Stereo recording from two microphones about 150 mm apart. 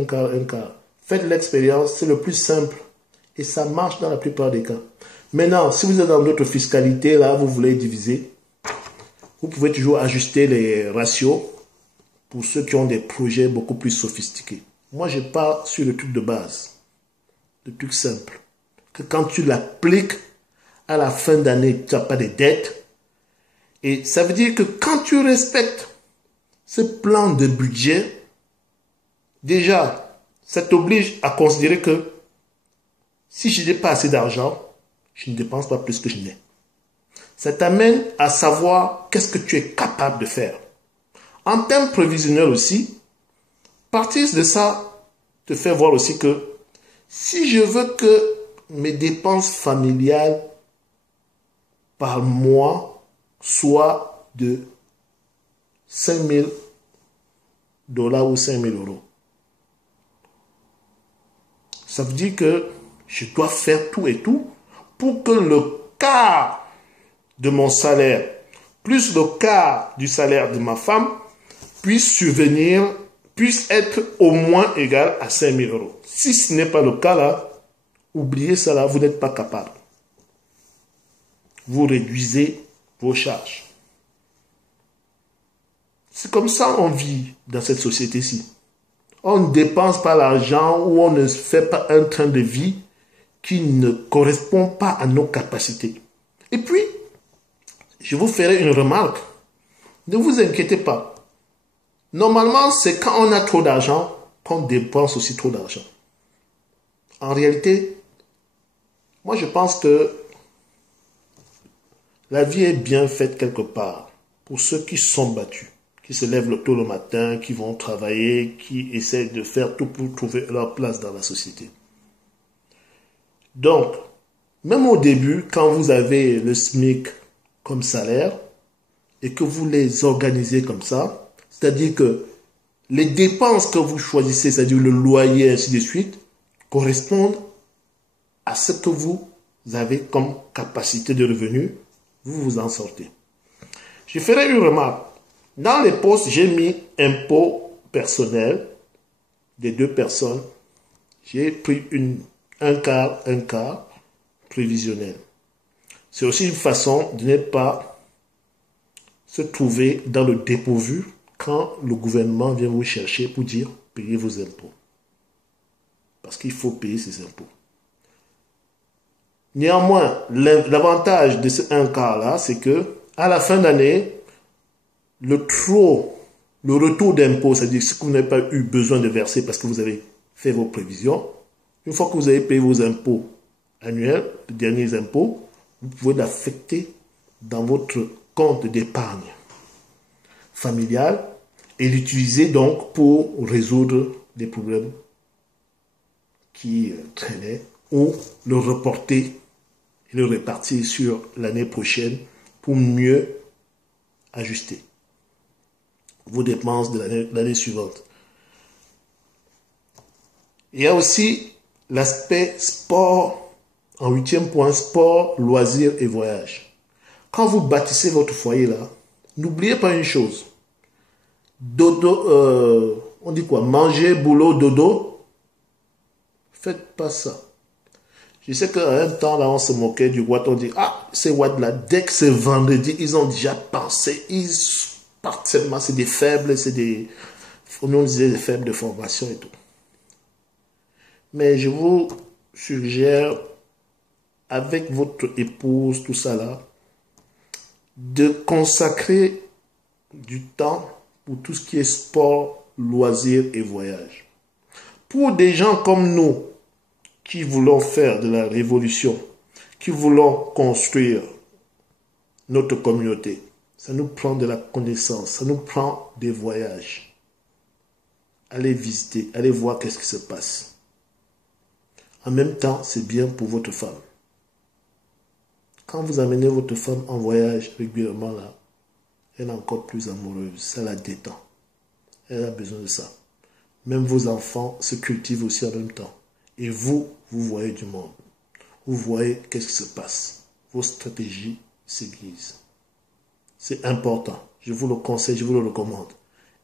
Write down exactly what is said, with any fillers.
un cas, un cas. Faites l'expérience, c'est le plus simple. Et ça marche dans la plupart des cas. Maintenant, si vous êtes dans d'autres fiscalités, là, vous voulez diviser, vous pouvez toujours ajuster les ratios pour ceux qui ont des projets beaucoup plus sophistiqués. Moi, je pars sur le truc de base, le truc simple. Que quand tu l'appliques, à la fin d'année, tu n'as pas de dettes. Et ça veut dire que quand tu respectes ce plan de budget, déjà, ça t'oblige à considérer que si je n'ai pas assez d'argent, je ne dépense pas plus que je n'ai. Ça t'amène à savoir qu'est-ce que tu es capable de faire. En termes prévisionnels aussi, partir de ça te fait voir aussi que si je veux que mes dépenses familiales par mois soient de cinq mille dollars ou cinq mille euros, ça veut dire que je dois faire tout et tout pour que le quart de mon salaire, plus le quart du salaire de ma femme, puisse survenir, puisse être au moins égal à cinq mille euros. Si ce n'est pas le cas là, oubliez ça là, vous n'êtes pas capable. Vous réduisez vos charges. C'est comme ça on vit dans cette société-ci. On ne dépense pas l'argent ou on ne fait pas un train de vie qui ne correspond pas à nos capacités. Et puis, je vous ferai une remarque. Ne vous inquiétez pas. Normalement, c'est quand on a trop d'argent qu'on dépense aussi trop d'argent. En réalité, moi je pense que la vie est bien faite quelque part pour ceux qui sont battus, qui se lèvent tôt le matin, qui vont travailler, qui essaient de faire tout pour trouver leur place dans la société. Donc, même au début, quand vous avez le SMIC comme salaire et que vous les organisez comme ça, c'est-à-dire que les dépenses que vous choisissez, c'est-à-dire le loyer, ainsi de suite, correspondent à ce que vous avez comme capacité de revenu, vous vous en sortez. Je ferai une remarque. Dans les postes, j'ai mis impôt personnel des deux personnes. J'ai pris une, un quart, un quart prévisionnel. C'est aussi une façon de ne pas se trouver dans le dépourvu quand le gouvernement vient vous chercher pour dire payez vos impôts. Parce qu'il faut payer ses impôts. Néanmoins, l'avantage de ce un quart-là, c'est que à la fin d'année, le trop, le retour d'impôt, c'est-à-dire ce que vous n'avez pas eu besoin de verser parce que vous avez fait vos prévisions, une fois que vous avez payé vos impôts annuels, les derniers impôts, vous pouvez l'affecter dans votre compte d'épargne familiale et l'utiliser donc pour résoudre des problèmes qui traînaient ou le reporter et le répartir sur l'année prochaine pour mieux ajuster vos dépenses de l'année suivante. Il y a aussi l'aspect sport, en huitième point, sport, loisirs et voyage. Quand vous bâtissez votre foyer là, n'oubliez pas une chose. Dodo, euh, on dit quoi? Manger, boulot, dodo. Faites pas ça. Je sais qu'à un temps, là, on se moquait du Watt. On dit, ah, ces Watt là, dès que c'est vendredi, ils ont déjà pensé, ils partent seulement, c'est des faibles, c'est des, on disait des faibles de formation et tout. Mais je vous suggère, avec votre épouse, tout ça là, de consacrer du temps pour tout ce qui est sport, loisirs et voyage. Pour des gens comme nous, qui voulons faire de la révolution, qui voulons construire notre communauté, ça nous prend de la connaissance, ça nous prend des voyages. Allez visiter, allez voir qu'est-ce qui se passe. En même temps, c'est bien pour votre femme. Quand vous amenez votre femme en voyage régulièrement là, elle est encore plus amoureuse, ça la détend. Elle a besoin de ça. Même vos enfants se cultivent aussi en même temps. Et vous, vous voyez du monde. Vous voyez qu'est-ce qui se passe. Vos stratégies s'aiguisent. C'est important. Je vous le conseille, je vous le recommande.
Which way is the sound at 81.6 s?
Centre (ahead or behind).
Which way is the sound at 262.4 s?
Centre (ahead or behind).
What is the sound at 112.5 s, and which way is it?
Speech, centre (ahead or behind).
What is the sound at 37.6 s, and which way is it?
Speech, centre (ahead or behind).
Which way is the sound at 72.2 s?
Centre (ahead or behind).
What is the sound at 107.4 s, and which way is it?
Speech, centre (ahead or behind).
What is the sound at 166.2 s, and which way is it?
Speech, centre (ahead or behind).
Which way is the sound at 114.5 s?
Centre (ahead or behind).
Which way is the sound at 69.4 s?
Centre (ahead or behind).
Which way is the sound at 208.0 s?
Centre (ahead or behind).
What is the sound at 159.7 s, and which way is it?
Speech, centre (ahead or behind).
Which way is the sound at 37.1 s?
Centre (ahead or behind).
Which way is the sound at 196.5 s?
10° right (ahead or behind).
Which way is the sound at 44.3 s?
Centre (ahead or behind).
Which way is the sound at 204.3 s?
Centre (ahead or behind).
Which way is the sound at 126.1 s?
Centre (ahead or behind).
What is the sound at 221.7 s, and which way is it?
Speech, centre (ahead or behind).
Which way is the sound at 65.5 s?
Centre (ahead or behind).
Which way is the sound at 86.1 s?
Centre (ahead or behind).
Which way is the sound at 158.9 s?
Centre (ahead or behind).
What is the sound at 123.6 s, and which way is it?
Speech, 5° left (ahead or behind).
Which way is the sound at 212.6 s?
Centre (ahead or behind).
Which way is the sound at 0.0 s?
10° right (ahead or behind).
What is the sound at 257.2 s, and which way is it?
Speech, centre (ahead or behind).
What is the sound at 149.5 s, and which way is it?
Speech, centre (ahead or behind).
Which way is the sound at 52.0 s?
Centre (ahead or behind).